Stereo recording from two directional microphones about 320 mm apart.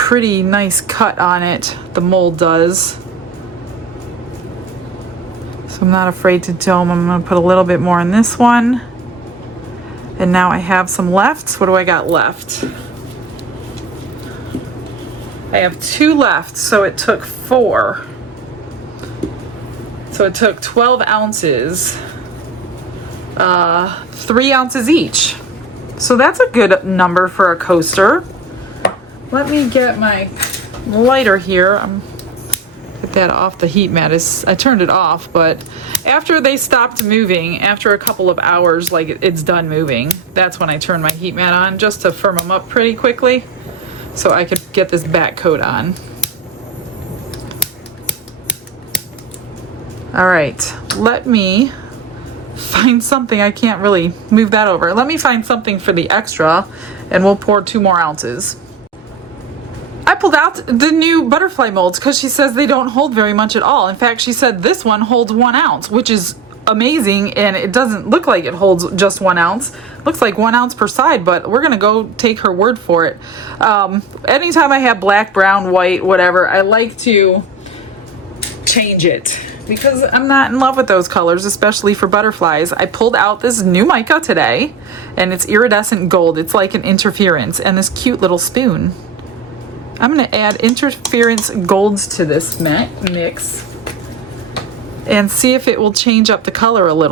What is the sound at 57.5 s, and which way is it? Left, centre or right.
A woman's voice, centre.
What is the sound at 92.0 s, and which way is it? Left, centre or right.
A woman's voice, centre.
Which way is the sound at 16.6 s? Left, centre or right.
Centre.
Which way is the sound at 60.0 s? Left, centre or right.
Centre.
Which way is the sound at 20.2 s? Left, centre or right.
Right.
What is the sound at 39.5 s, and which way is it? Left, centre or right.
A woman's voice, right.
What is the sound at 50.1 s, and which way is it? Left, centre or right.
A woman's voice, centre.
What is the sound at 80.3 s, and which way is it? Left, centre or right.
Speech, centre.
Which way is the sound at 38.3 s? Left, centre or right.
Right.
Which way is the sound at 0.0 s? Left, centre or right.
Centre.